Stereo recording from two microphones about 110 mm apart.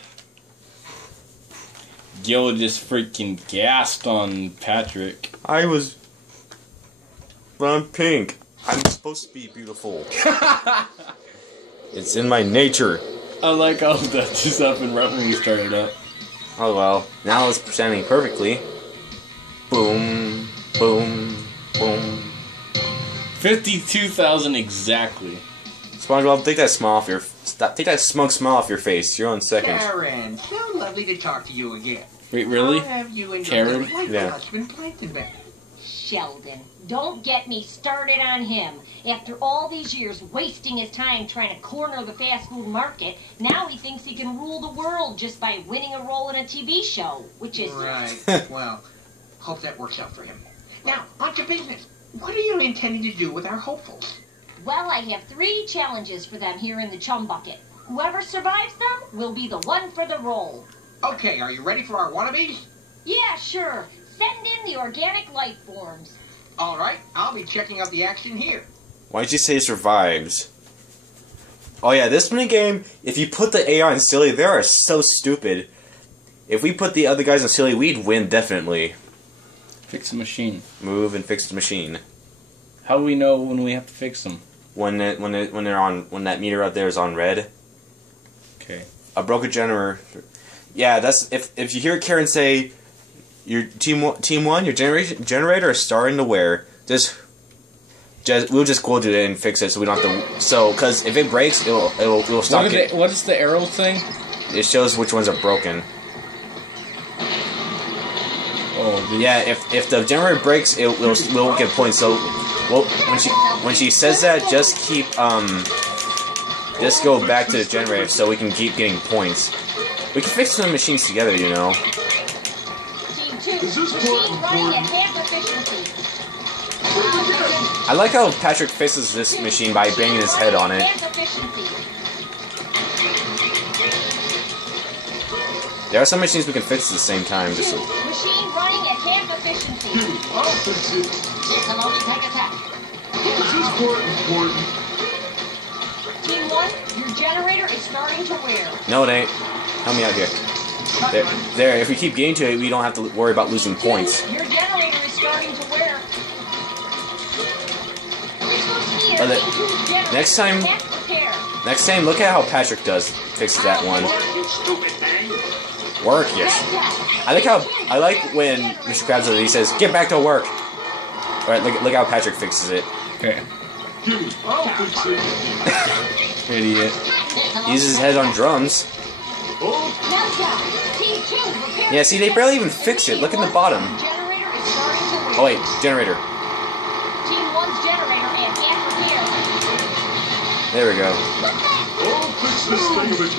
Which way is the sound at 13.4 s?
65° right (ahead or behind).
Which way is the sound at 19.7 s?
35° right (ahead or behind).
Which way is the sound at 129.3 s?
10° right (ahead or behind).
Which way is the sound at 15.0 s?
35° right (ahead or behind).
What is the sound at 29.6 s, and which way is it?
A woman's voice, 35° right (ahead or behind).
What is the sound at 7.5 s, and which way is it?
Speech, 10° right (ahead or behind).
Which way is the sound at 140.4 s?
30° right (ahead or behind).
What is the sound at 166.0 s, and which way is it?
Speech, 35° right (ahead or behind).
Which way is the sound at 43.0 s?
35° right (ahead or behind).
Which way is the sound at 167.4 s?
10° right (ahead or behind).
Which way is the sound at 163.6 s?
35° right (ahead or behind).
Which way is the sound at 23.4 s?
85° right.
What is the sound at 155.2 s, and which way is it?
Speech, 35° right (ahead or behind).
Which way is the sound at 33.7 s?
35° right (ahead or behind).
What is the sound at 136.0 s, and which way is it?
Speech, 10° right (ahead or behind).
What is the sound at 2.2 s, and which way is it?
Speech, 80° right.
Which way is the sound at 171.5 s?
15° right (ahead or behind).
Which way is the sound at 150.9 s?
30° right (ahead or behind).